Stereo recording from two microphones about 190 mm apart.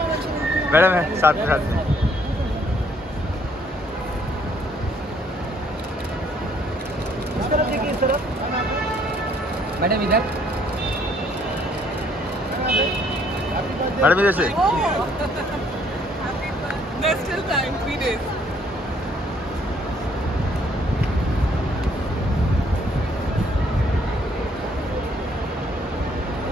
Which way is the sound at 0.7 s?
10° right (ahead or behind).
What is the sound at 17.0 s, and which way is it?
Speech, centre (ahead or behind).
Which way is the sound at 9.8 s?
55° right (ahead or behind).